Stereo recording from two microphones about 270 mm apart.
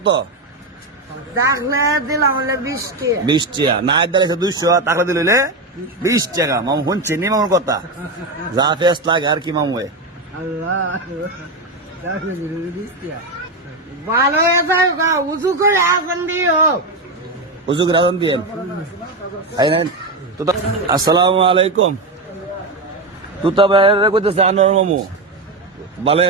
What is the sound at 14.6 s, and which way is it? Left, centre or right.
Speech, centre.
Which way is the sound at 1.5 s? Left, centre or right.
Centre.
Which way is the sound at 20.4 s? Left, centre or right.
Centre.